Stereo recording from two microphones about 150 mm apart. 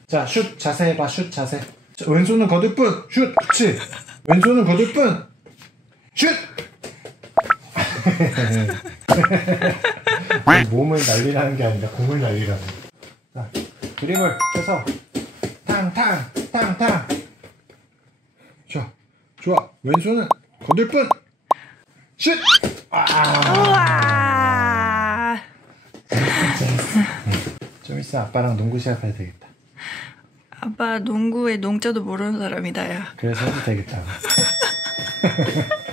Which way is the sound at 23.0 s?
45° right (ahead or behind).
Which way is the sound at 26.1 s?
5° right (ahead or behind).